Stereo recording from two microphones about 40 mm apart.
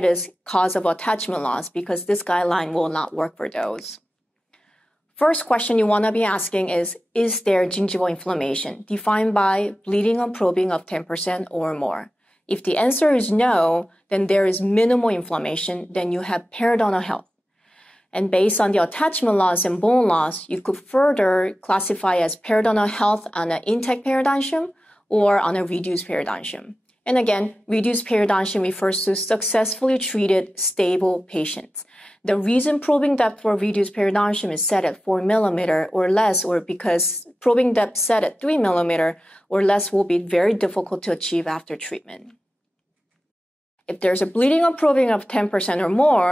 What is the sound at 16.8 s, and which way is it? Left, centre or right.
A woman's voice, centre.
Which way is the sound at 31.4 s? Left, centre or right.
Left.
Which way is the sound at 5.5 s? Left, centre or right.
Left.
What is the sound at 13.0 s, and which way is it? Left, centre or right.
Speech, left.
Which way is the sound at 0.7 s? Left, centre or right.
Left.